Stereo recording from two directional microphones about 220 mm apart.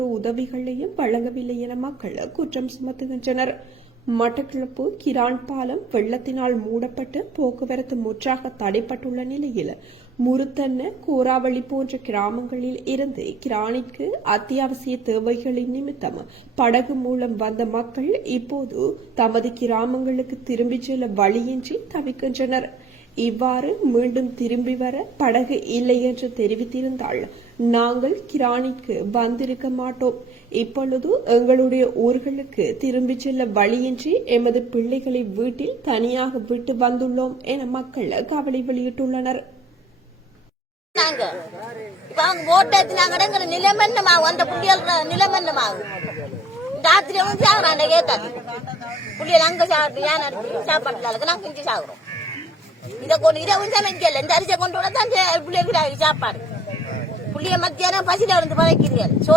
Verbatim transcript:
உதவிகளையும் வழங்கவில்லை என மக்கள் குற்றம் சுமத்துகின்றனர். மட்டக்களப்பு கிரான் பாலம் வெள்ளத்தினால் மூடப்பட்டு போக்குவரத்து முற்றாக தடைப்பட்டுள்ள நிலையில் முருத்தன்ன கோராவளி போன்ற கிராமங்களில் இருந்து கிரானிற்கு அத்தியாவசிய தேவைகளின் நிமித்தம் படகு மூலம் வந்த மக்கள் இப்போது தமது கிராமங்களுக்கு திரும்பிச் செல்ல வழியின்றி தவிக்கின்றனர். இவ்வாறு மீண்டும் திரும்பி வர படகு இல்லை என்று தெரிவித்திருந்தால் நாங்கள் கிரானிற்கு வந்திருக்க மாட்டோம். இப்பொழுது எங்களுடைய ஊர்களுக்கு திரும்பி செல்ல வழியின்றி எமது பிள்ளைகளை வீட்டில் தனியாக விட்டு வந்துள்ளோம் என மக்கள் கவலை வெளியிட்டுள்ளனர். இதை கொண்டு இதை வந்து சமைக்கல இந்த அரிசியை கொண்டு வர தான் பிள்ளைகளுக்கு சாப்பாடு. புள்ளிய மத்தியானம் பசியில வந்து பழக்கிறீர்கள்.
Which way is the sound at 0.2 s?
25° right (ahead or behind).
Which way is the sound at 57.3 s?
Centre (ahead or behind).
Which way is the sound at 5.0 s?
30° right (ahead or behind).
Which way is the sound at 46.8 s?
Centre (ahead or behind).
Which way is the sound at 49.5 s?
Centre (ahead or behind).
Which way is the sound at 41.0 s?
5° left (ahead or behind).